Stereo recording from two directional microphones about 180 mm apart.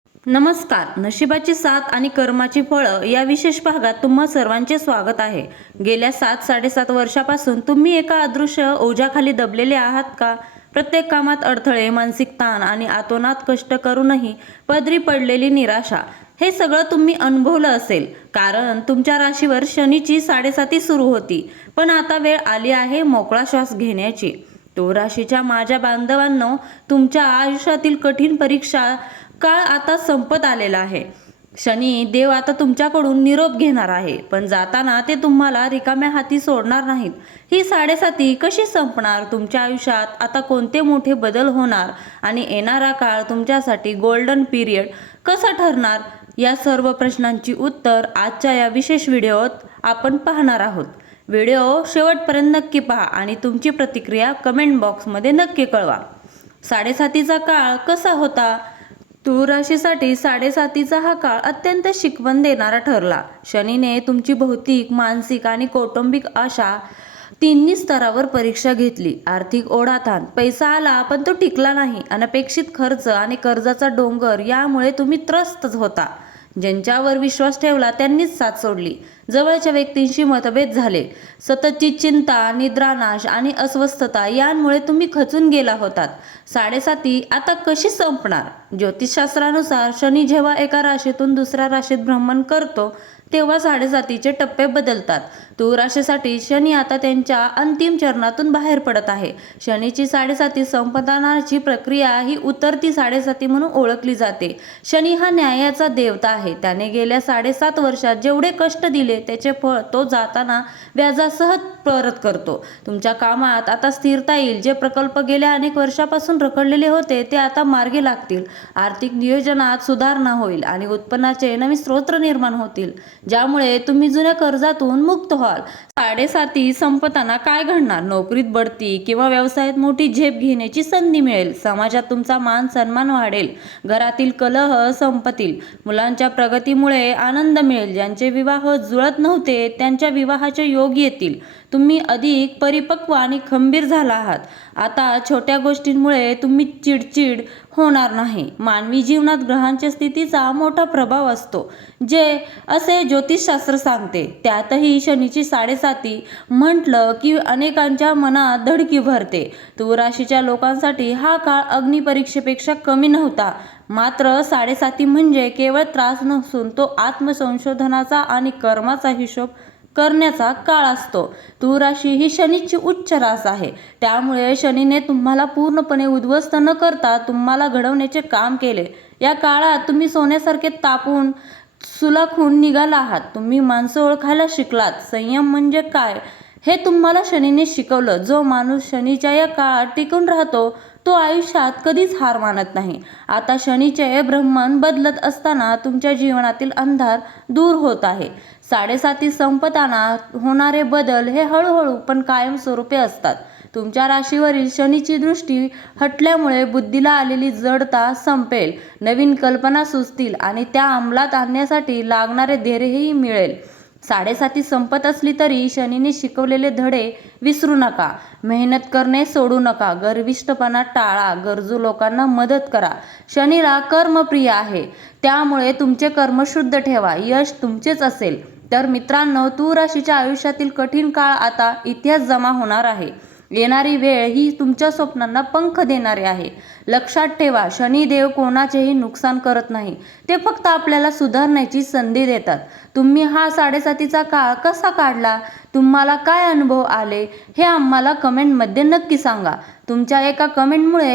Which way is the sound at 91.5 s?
45° right (ahead or behind).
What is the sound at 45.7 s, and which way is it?
A woman's voice, 45° right (ahead or behind).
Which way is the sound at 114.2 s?
45° right (ahead or behind).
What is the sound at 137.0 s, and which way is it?
A woman's voice, 35° right (ahead or behind).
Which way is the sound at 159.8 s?
30° right (ahead or behind).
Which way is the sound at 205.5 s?
20° right (ahead or behind).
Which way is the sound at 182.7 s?
25° right (ahead or behind).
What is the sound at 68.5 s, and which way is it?
A woman's voice, 55° right (ahead or behind).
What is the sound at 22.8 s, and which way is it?
A woman's voice, 45° right (ahead or behind).